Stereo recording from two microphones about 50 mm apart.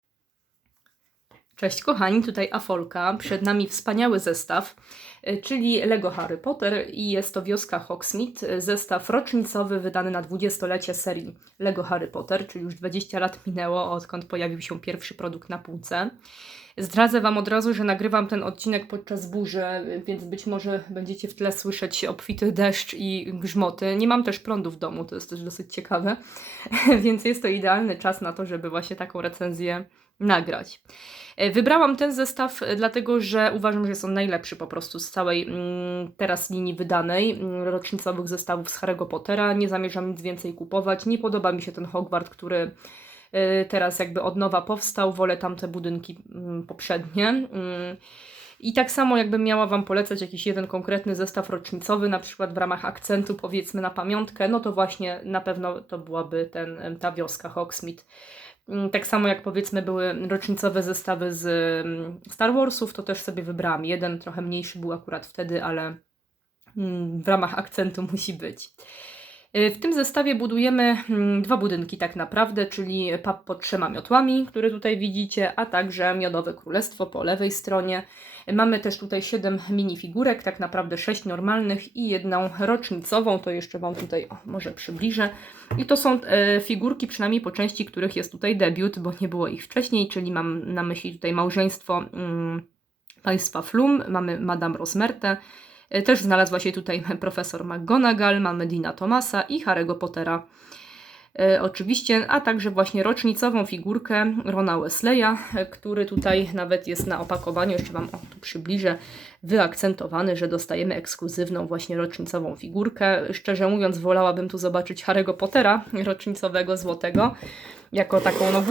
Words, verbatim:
Cześć kochani, tutaj Afolka. Przed nami wspaniały zestaw, czyli Lego Harry Potter i jest to Wioska Hogsmeade, zestaw rocznicowy wydany na dwudziestolecie serii Lego Harry Potter, czyli już dwadzieścia lat minęło, odkąd pojawił się pierwszy produkt na półce. Zdradzę Wam od razu, że nagrywam ten odcinek podczas burzy, więc być może będziecie w tle słyszeć obfity deszcz i grzmoty. Nie mam też prądu w domu, to jest też dosyć ciekawe, więc jest to idealny czas na to, żeby właśnie taką recenzję nagrać. Wybrałam ten zestaw dlatego, że uważam, że jest on najlepszy po prostu z całej mm, teraz linii wydanej, mm, rocznicowych zestawów z Harry'ego Pottera. Nie zamierzam nic więcej kupować. Nie podoba mi się ten Hogwart, który y, teraz jakby od nowa powstał. Wolę tamte budynki y, poprzednie. Y, I tak samo jakbym miała Wam polecać jakiś jeden konkretny zestaw rocznicowy, na przykład w ramach akcentu, powiedzmy na pamiątkę, no to właśnie na pewno to byłaby ten, ta Wioska Hogsmeade. Tak samo jak powiedzmy były rocznicowe zestawy z Star Warsów, to też sobie wybrałam jeden, trochę mniejszy był akurat wtedy, ale w ramach akcentu musi być. W tym zestawie budujemy dwa budynki tak naprawdę, czyli pub pod trzema miotłami, które tutaj widzicie, a także Miodowe Królestwo po lewej stronie. Mamy też tutaj siedem minifigurek, tak naprawdę sześć normalnych i jedną rocznicową, to jeszcze Wam tutaj o, może przybliżę. I to są e, figurki, przynajmniej po części których jest tutaj debiut, bo nie było ich wcześniej, czyli mam na myśli tutaj małżeństwo mm, państwa Flum, mamy Madame Rosmertę. Też znalazła się tutaj profesor McGonagall, mamy Deana Thomasa i Harry'ego Pottera e, oczywiście, a także właśnie rocznicową figurkę Rona Weasleya, który tutaj nawet jest na opakowaniu, jeszcze Wam o, tu przybliżę, wyakcentowany, że dostajemy ekskluzywną właśnie rocznicową figurkę. Szczerze mówiąc wolałabym tu zobaczyć Harry'ego Pottera rocznicowego, złotego, jako taką no,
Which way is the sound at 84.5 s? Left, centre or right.
Left.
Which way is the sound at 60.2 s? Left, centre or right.
Left.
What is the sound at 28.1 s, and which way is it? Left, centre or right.
Speech, left.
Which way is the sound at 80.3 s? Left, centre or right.
Left.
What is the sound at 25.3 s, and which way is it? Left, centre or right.
Speech, left.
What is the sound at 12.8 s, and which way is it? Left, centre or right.
Speech, left.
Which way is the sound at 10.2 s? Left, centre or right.
Left.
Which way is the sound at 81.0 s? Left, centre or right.
Left.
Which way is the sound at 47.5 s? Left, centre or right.
Centre.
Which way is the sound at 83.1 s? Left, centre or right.
Left.